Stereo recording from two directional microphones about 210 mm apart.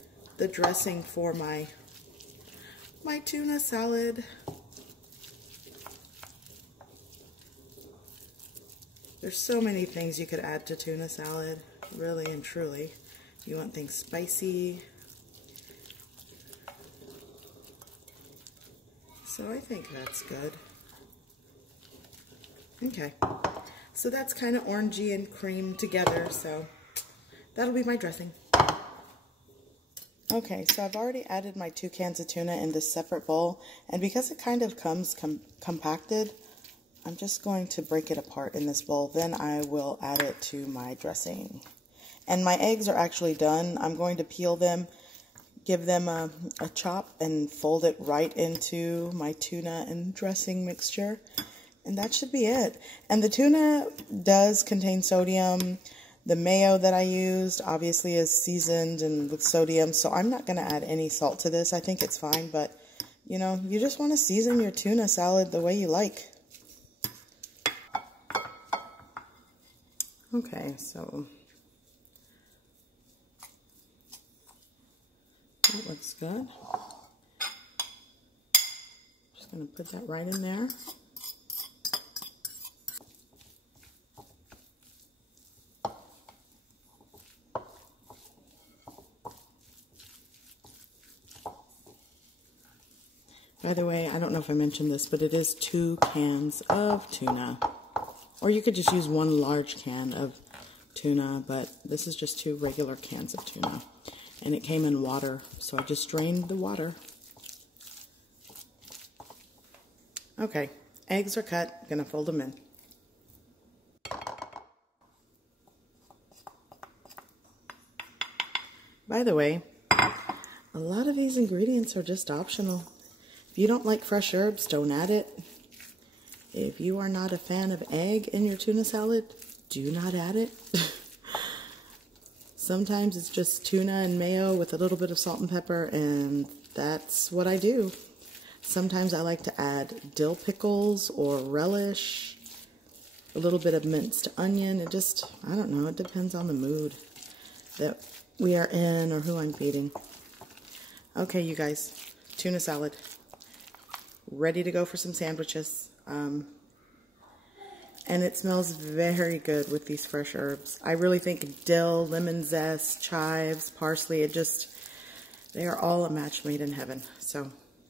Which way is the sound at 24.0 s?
55° left (ahead or behind).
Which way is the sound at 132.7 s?
25° right (ahead or behind).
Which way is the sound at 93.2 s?
30° left (ahead or behind).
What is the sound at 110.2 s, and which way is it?
Speech, 5° right (ahead or behind).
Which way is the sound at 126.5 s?
25° right (ahead or behind).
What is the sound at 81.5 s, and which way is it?
Cutlery, centre (ahead or behind).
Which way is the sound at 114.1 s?
Centre (ahead or behind).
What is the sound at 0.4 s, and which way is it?
Speech, 55° left (ahead or behind).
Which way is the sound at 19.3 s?
55° left (ahead or behind).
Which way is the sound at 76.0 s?
30° left (ahead or behind).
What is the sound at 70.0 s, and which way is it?
Speech, 10° left (ahead or behind).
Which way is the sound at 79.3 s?
25° left (ahead or behind).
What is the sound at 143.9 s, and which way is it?
Speech, 20° right (ahead or behind).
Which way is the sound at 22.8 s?
55° left (ahead or behind).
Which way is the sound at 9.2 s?
55° left (ahead or behind).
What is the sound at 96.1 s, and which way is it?
Speech, 25° left (ahead or behind).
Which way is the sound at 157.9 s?
10° right (ahead or behind).